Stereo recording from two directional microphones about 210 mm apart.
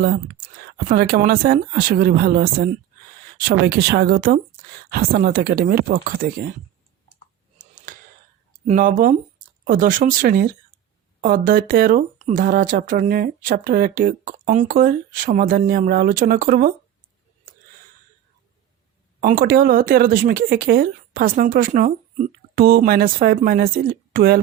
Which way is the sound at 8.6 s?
40° right (ahead or behind).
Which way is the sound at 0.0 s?
45° right (ahead or behind).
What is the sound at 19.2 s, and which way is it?
Speech, 40° right (ahead or behind).